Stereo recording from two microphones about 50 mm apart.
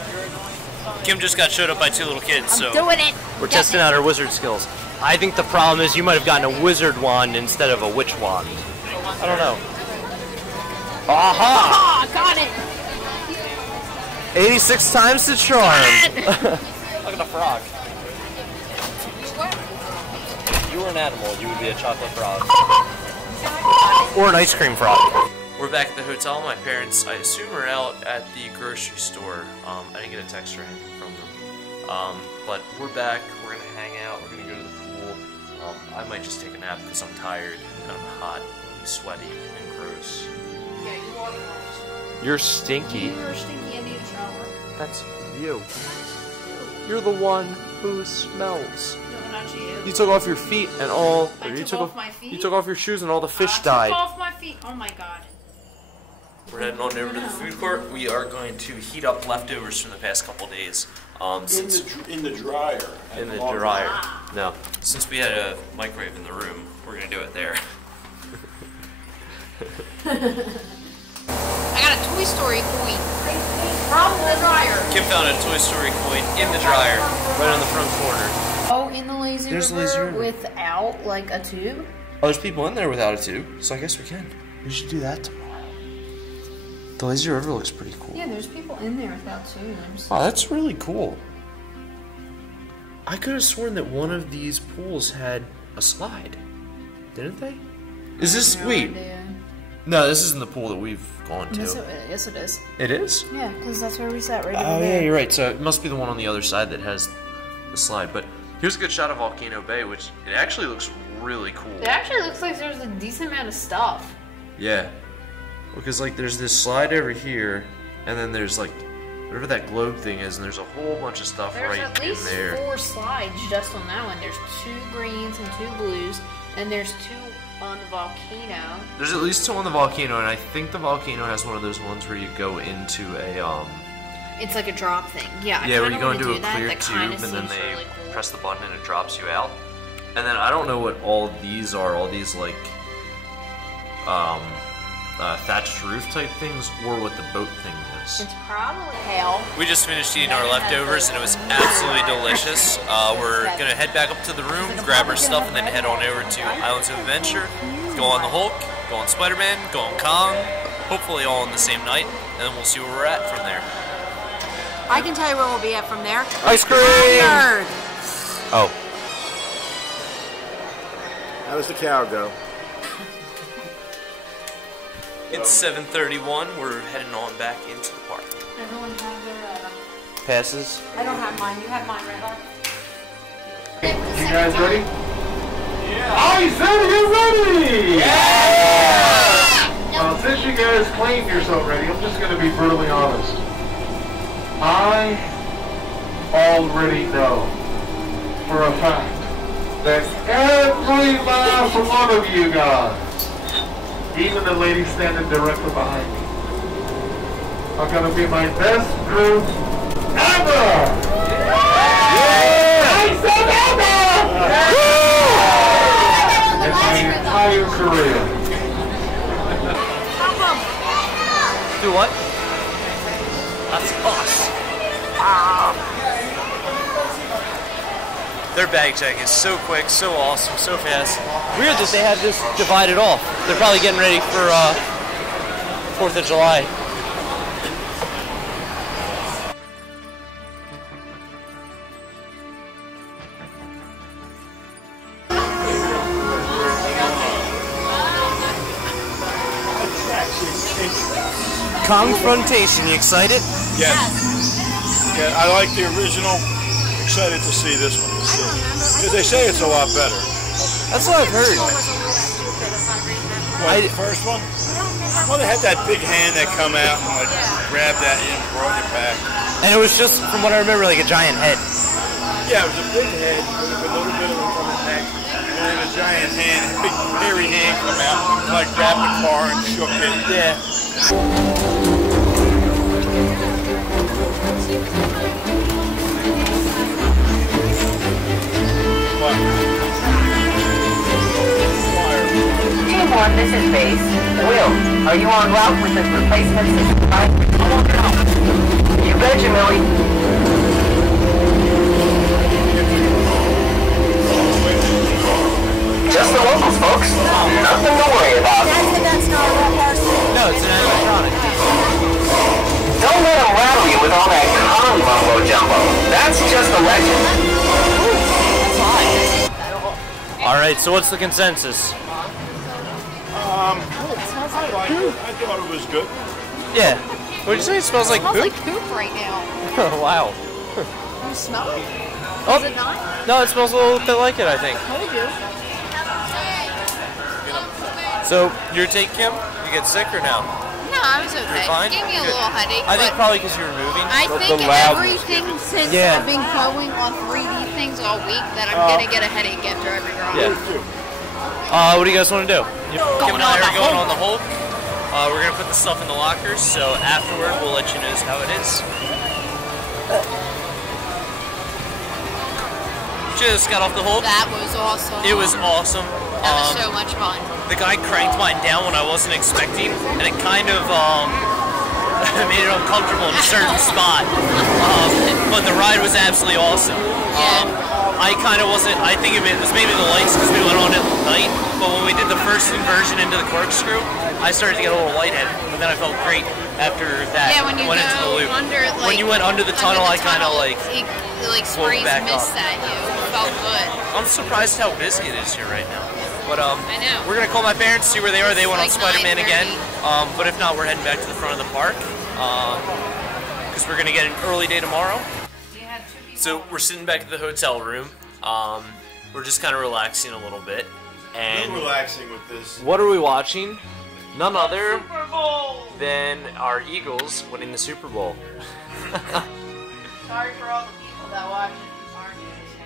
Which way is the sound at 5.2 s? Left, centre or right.
Centre.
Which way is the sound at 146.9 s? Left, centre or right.
Centre.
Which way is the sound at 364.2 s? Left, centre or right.
Centre.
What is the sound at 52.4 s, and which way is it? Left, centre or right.
Speech, right.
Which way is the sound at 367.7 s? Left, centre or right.
Centre.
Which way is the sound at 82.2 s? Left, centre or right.
Right.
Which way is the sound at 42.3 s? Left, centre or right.
Right.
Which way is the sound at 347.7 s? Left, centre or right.
Centre.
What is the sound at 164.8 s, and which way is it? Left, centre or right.
A woman's voice, centre.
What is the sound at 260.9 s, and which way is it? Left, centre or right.
Speech, right.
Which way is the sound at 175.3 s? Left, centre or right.
Centre.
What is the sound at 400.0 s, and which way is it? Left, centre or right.
Speech, left.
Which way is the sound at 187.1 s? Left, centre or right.
Centre.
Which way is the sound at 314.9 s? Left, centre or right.
Centre.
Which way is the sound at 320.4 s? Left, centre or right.
Right.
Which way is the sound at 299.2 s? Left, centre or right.
Centre.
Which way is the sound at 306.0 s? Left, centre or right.
Centre.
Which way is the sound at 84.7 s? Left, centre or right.
Centre.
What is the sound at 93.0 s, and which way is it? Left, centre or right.
Speech, right.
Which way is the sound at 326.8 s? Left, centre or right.
Right.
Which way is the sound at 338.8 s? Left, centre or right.
Left.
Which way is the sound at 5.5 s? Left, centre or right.
Right.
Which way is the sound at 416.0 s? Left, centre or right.
Right.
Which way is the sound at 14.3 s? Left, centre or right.
Right.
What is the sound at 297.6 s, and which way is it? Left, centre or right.
Speech, right.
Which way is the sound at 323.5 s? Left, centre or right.
Right.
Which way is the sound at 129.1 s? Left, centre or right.
Centre.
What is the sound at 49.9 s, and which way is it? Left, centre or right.
Speech, right.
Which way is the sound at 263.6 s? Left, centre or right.
Right.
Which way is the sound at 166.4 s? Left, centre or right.
Right.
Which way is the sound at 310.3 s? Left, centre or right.
Right.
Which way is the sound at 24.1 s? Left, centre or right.
Right.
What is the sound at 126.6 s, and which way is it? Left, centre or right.
Speech, centre.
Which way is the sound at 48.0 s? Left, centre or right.
Right.